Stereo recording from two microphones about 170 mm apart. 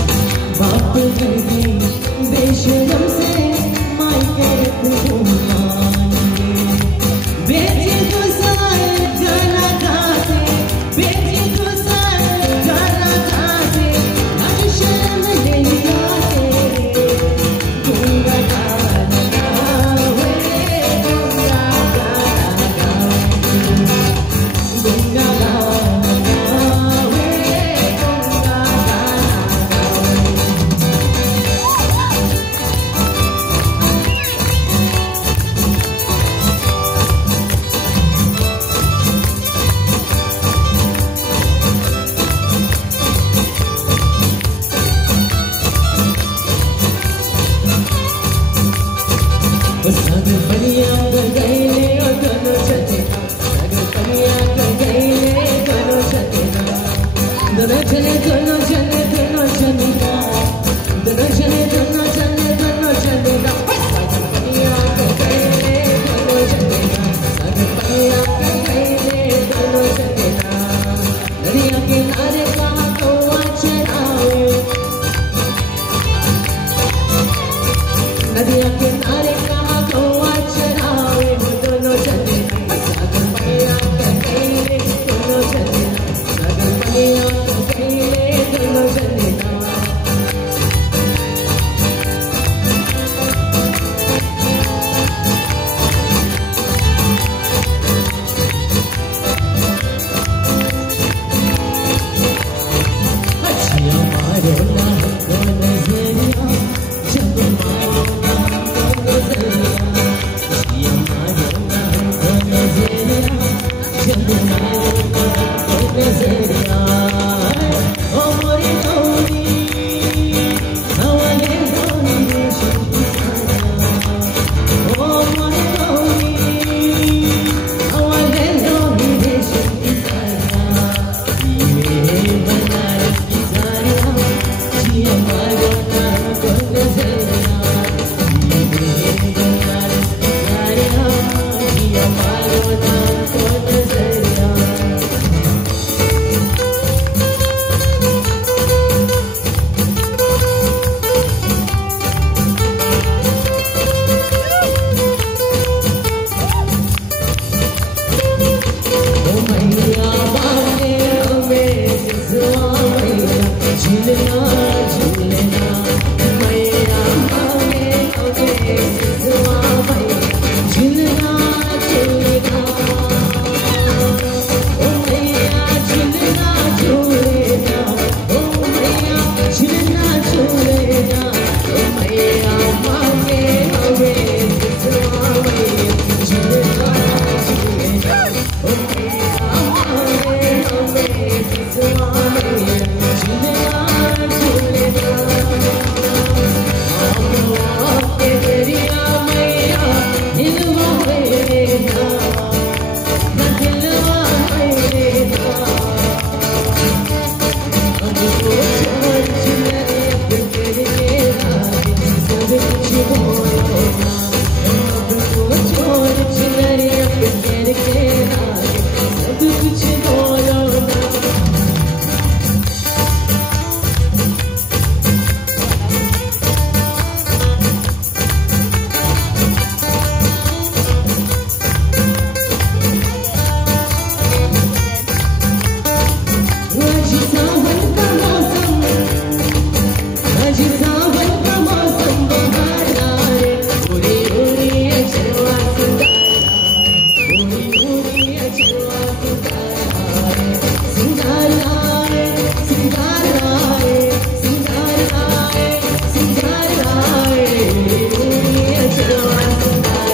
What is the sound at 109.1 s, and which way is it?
Music, 65° left (ahead or behind).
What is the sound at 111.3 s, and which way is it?
Music, 65° left (ahead or behind).